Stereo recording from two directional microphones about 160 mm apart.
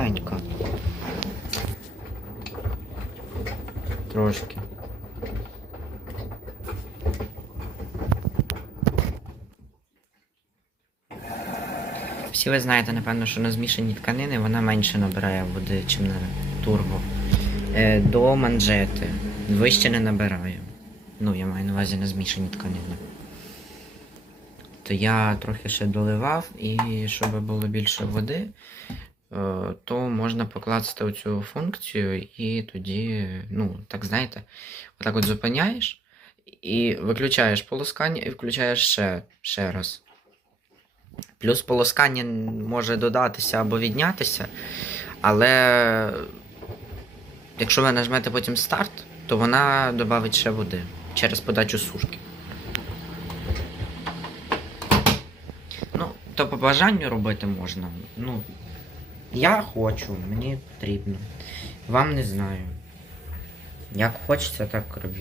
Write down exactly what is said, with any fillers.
Трошки. Всі ви знаєте, напевно, що на змішані тканини вона менше набирає води, ніж на турбо. Е, до манжети вище не набирає. Ну, я маю на увазі на змішані тканини. То я трохи ще доливав, і щоб було більше води, то можна покласти оцю функцію, і тоді, ну, так знаєте, отак от зупиняєш, і виключаєш полоскання, і включаєш ще, ще раз. Плюс полоскання може додатися або віднятися, але якщо ви нажмете потім старт, то вона додавить ще води через подачу сушки. Ну, то по бажанню робити можна. Ну, я хочу, мені потрібно. Вам не знаю. Як хочеться, так робіть.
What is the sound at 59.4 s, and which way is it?
Speech, 10° left (ahead or behind).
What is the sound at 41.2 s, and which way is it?
Speech, 15° left (ahead or behind).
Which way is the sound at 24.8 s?
5° left (ahead or behind).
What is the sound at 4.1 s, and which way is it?
Speech, centre (ahead or behind).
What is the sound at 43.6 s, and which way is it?
Speech, 10° left (ahead or behind).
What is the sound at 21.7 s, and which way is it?
Speech, 10° left (ahead or behind).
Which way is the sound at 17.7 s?
15° left (ahead or behind).